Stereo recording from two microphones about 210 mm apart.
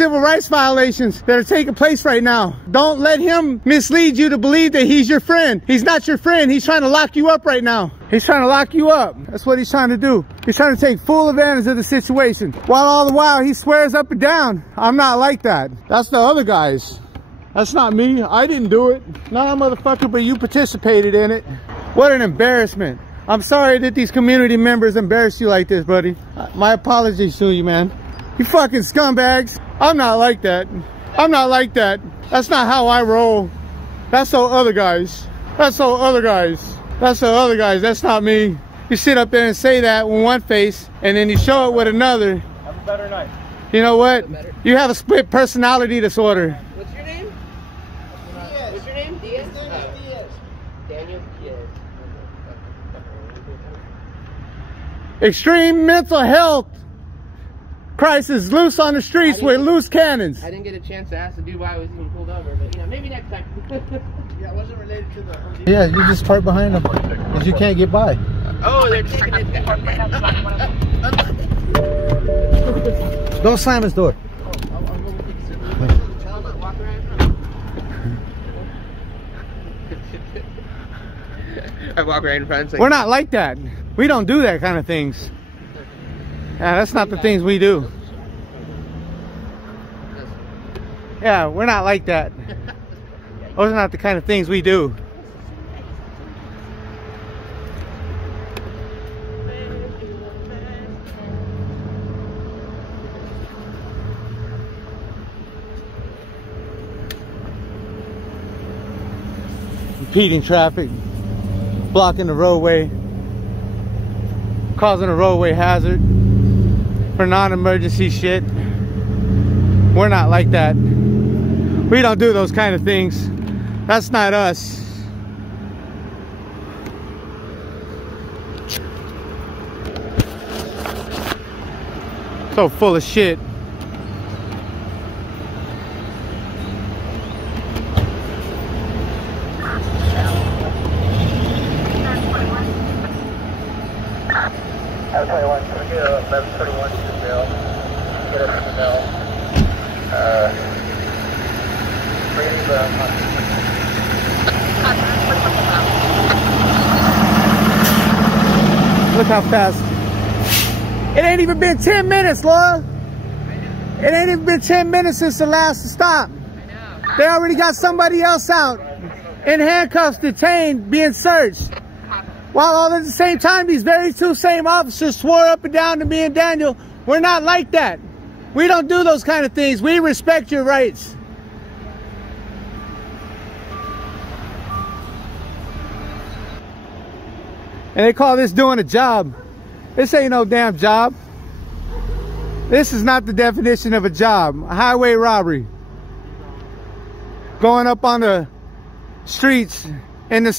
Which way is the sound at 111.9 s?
20° left (ahead or behind).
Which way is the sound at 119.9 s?
Centre (ahead or behind).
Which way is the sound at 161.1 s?
5° right (ahead or behind).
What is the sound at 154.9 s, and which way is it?
Vehicle, 35° right (ahead or behind).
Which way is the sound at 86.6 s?
5° right (ahead or behind).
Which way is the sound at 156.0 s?
30° right (ahead or behind).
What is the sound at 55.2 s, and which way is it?
Speech, 10° right (ahead or behind).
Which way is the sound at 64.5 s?
60° left (ahead or behind).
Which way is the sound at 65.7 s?
20° left (ahead or behind).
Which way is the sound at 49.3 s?
40° right (ahead or behind).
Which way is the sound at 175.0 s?
5° left (ahead or behind).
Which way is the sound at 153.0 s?
50° right (ahead or behind).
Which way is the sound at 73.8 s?
15° right (ahead or behind).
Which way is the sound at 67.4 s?
20° left (ahead or behind).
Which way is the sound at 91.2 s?
5° right (ahead or behind).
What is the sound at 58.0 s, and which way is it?
Speech, 10° right (ahead or behind).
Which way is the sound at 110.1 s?
25° left (ahead or behind).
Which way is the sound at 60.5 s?
50° right (ahead or behind).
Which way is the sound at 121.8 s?
5° left (ahead or behind).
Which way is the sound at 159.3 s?
10° right (ahead or behind).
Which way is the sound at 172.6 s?
15° right (ahead or behind).